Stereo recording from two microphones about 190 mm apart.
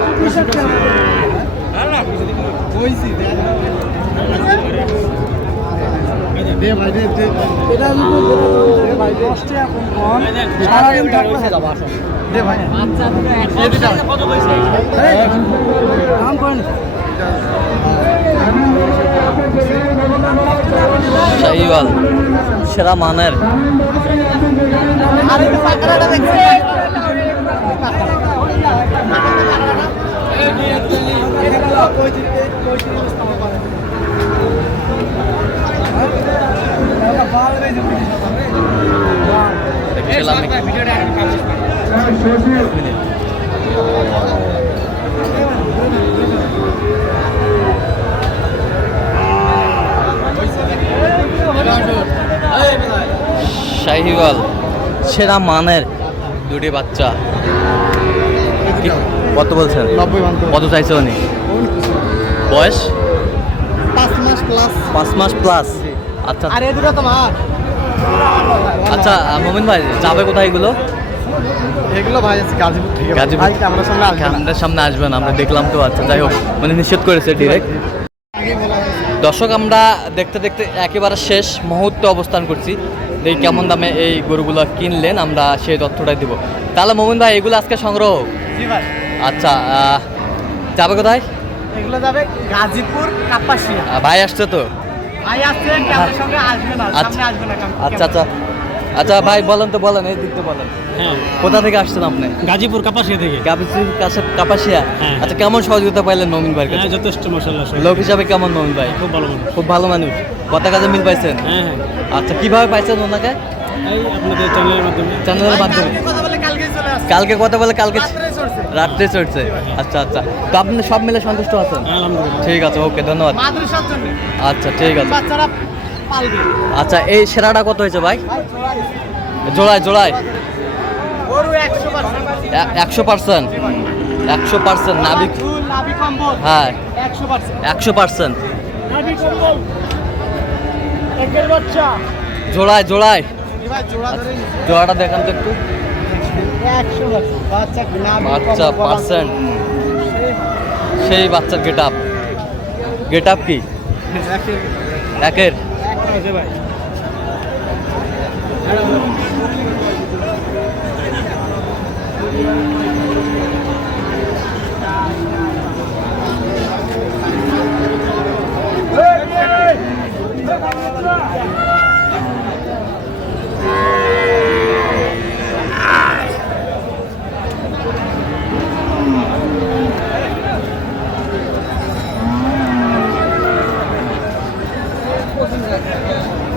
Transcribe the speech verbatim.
শাহিওয়াল সেরা মানের শাহিওয়াল সেরা মানের দুটি বাচ্চা কত বলছেন? কত চাইছে উনি? বয়স পাঁচ মাস প্লাস। পাঁচ মাস প্লাস। আচ্ছা আরে দুটো তোমার। আচ্ছা মোমিন ভাই যাবে কোথায় এগুলো? এগুলো ভাই আছে গাজীপুর থেকে। গাজীপুর ভাই ক্যামেরার সামনে আসবেন। ক্যামেরার সামনে আসবেন আমরা দেখলাম তো। আচ্ছা যাই হোক মানে নিষেধ করেছে ডিরেক্ট। দর্শক আমরা দেখতে দেখতে একেবারে শেষ মুহূর্তে অবস্থান করছি। দেখি কেমন দামে এই গরুগুলো কিনলেন আমরা সেই তথ্যটাই দিব। তাহলে মোমিন ভাই এগুলো আজকে সংগ্রহ? জি ভাই। আচ্ছা যাবে কোথায়? এগুলো যাবে গাজীপুর কাপাসিয়া। ভাই আসছে তো? ভাই আসছে ক্যামেরার সঙ্গে আসবে না, সামনে আসবে না। আচ্ছা আচ্ছা আচ্ছা ভাই বলেন তো, বলেন এই দিকতে বলেন। হ্যাঁ কোথা থেকে আসছেন আপনি? গাজীপুর কাপাসিয়া থেকে। গাজীপুর কাপাসিয়া। আচ্ছা কেমন সহযোগিতা পাইলেন মোমিন ভাই? হ্যাঁ যথেষ্ট মাশাআল্লাহ। লোক হিসাবে কেমন মোমিন ভাই? খুব ভালো মানুষ। খুব ভালো মানুষ। কথা কাজে মিল পাইছেন? হ্যাঁ হ্যাঁ। আচ্ছা কিভাবে পাইছেন ওনাকে? এই আপনাদের চ্যানেলের মাধ্যমে। চ্যানেলের মাধ্যমে কথা বলে কালকে চলে আসছে। কালকে কথা বলে কালকে রাত্রে চড়ছে। আচ্ছা আচ্ছা তো আপনি সব মিলে সন্তুষ্ট আছেন? আলহামদুলিল্লাহ। ঠিক আছে ওকে ধন্যবাদ। মাদ্রাসার জন্য। আচ্ছা ঠিক আছে। বাচ্চারা পালবে। আচ্ছা এই সেরাটা কত হয়েছে ভাই? জোড়ায় জোড়ায় গরু একশো পার্সেন্ট। একশো পার্সেন্ট। একশো পার্সেন্ট নাভি নাভি কম্বল। হ্যাঁ একশো পার্সেন্ট। একশো পার্সেন্ট নাভি কম্বল একের বাচ্চা জোড়ায় জোড়ায়। ভাই জোড়া ধরে জোড়াটা দেখান তো একটু। একশো পার্সেন্ট বাচ্চা নাভি বাচ্চা পার্সেন্ট। সেই বাচ্চার গেটআপ গেটআপ কি একের? একের ভাই।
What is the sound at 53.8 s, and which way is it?
Vehicle, centre (ahead or behind).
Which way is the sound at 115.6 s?
10° left (ahead or behind).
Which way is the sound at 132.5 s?
Centre (ahead or behind).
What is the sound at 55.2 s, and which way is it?
Speech, 15° left (ahead or behind).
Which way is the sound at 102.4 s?
35° right (ahead or behind).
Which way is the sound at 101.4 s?
10° right (ahead or behind).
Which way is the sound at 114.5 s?
25° right (ahead or behind).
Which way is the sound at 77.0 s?
5° right (ahead or behind).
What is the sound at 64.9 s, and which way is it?
Speech, 20° left (ahead or behind).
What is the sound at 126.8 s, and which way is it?
Speech, 5° right (ahead or behind).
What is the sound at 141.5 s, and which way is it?
Speech, 20° right (ahead or behind).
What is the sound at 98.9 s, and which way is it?
A man's voice, 5° right (ahead or behind).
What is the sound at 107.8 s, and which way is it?
Speech, centre (ahead or behind).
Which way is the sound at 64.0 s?
50° left (ahead or behind).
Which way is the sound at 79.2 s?
Centre (ahead or behind).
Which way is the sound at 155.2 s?
5° left (ahead or behind).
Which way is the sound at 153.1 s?
Centre (ahead or behind).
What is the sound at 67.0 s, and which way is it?
A man's voice, 30° left (ahead or behind).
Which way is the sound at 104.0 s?
5° right (ahead or behind).